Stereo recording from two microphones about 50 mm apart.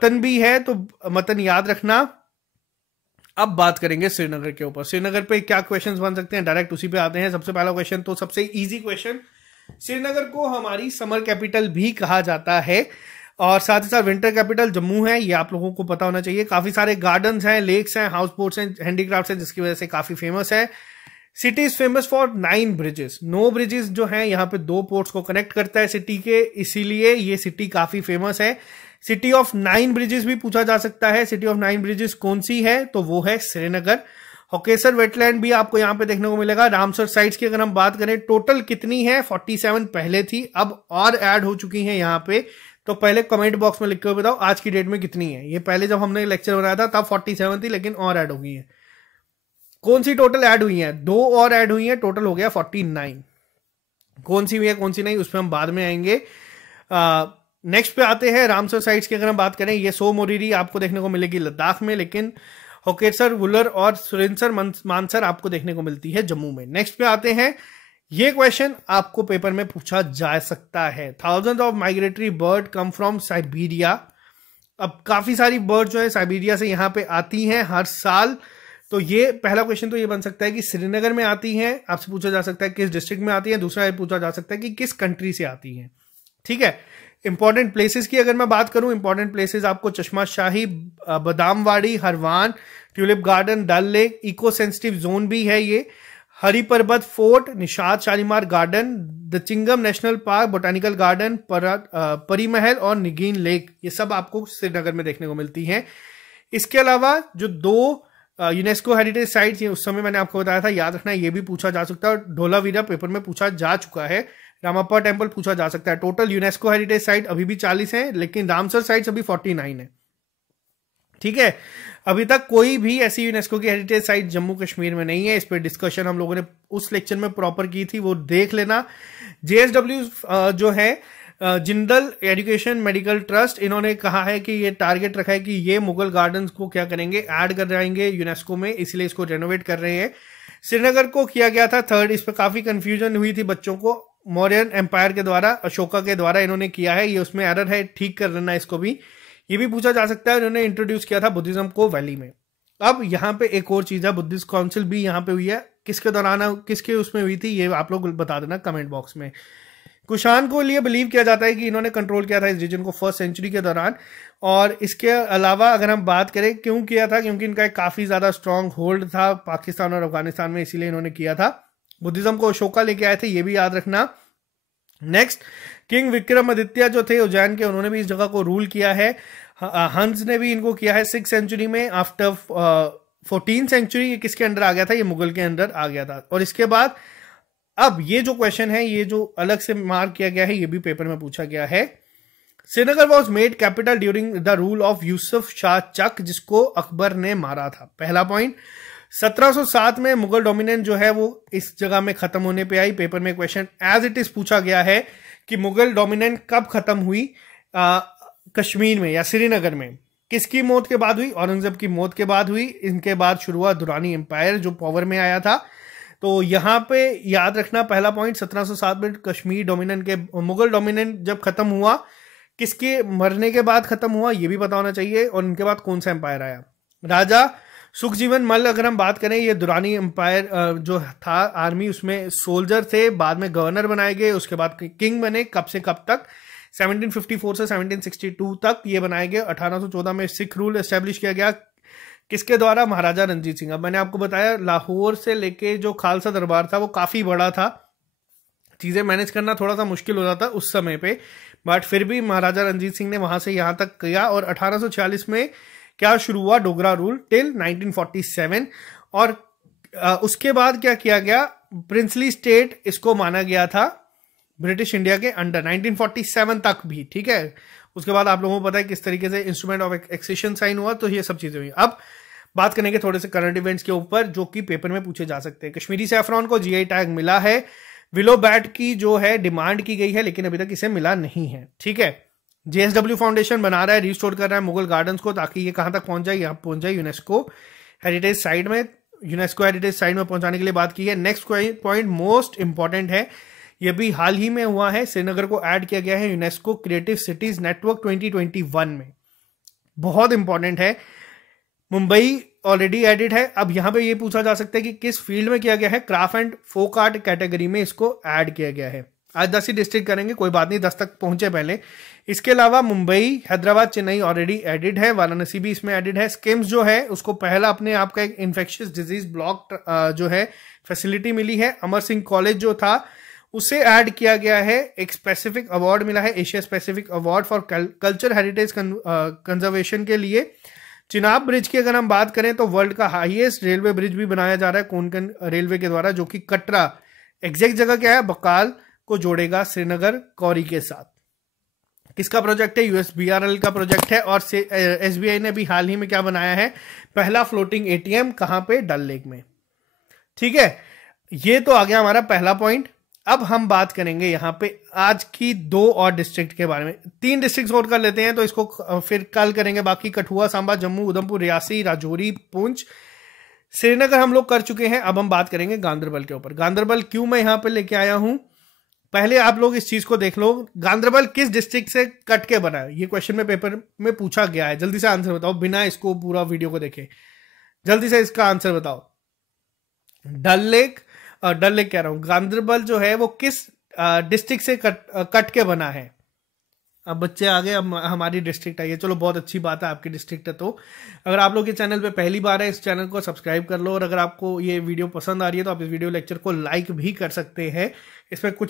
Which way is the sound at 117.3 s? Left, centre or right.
Right.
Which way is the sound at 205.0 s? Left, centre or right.
Centre.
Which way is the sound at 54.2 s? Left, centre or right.
Centre.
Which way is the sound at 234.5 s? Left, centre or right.
Centre.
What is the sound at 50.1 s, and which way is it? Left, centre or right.
Speech, right.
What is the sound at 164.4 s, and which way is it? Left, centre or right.
Speech, right.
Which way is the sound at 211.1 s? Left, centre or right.
Right.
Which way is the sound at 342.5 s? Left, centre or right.
Centre.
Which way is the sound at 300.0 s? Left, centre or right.
Centre.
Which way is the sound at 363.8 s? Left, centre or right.
Centre.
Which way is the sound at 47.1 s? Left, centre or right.
Right.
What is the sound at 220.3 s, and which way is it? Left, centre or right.
Speech, centre.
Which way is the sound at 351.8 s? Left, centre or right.
Centre.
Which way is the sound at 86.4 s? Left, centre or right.
Centre.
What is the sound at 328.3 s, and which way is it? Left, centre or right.
Speech, centre.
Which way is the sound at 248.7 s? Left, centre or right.
Centre.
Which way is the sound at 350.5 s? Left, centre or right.
Centre.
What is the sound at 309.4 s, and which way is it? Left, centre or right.
Speech, centre.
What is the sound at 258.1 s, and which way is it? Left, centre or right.
Speech, centre.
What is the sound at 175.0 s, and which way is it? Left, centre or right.
Speech, centre.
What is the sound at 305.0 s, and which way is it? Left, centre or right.
Speech, centre.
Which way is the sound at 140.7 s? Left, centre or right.
Centre.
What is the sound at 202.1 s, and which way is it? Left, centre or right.
Speech, centre.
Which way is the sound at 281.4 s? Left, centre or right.
Right.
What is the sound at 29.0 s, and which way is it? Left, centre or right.
Speech, right.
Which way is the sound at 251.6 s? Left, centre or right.
Centre.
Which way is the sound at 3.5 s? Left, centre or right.
Centre.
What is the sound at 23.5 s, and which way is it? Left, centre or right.
Speech, centre.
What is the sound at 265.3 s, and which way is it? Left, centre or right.
Speech, centre.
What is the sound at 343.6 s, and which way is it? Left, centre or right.
Speech, centre.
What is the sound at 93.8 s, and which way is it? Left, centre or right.
Speech, centre.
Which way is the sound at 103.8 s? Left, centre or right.
Centre.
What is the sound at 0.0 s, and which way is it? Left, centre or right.
Speech, centre.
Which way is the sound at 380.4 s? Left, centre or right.
Centre.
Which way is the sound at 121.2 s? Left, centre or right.
Centre.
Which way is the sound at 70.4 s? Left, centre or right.
Centre.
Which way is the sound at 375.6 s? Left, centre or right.
Right.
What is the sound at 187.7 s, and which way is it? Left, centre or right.
Speech, centre.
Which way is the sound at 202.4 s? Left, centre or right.
Right.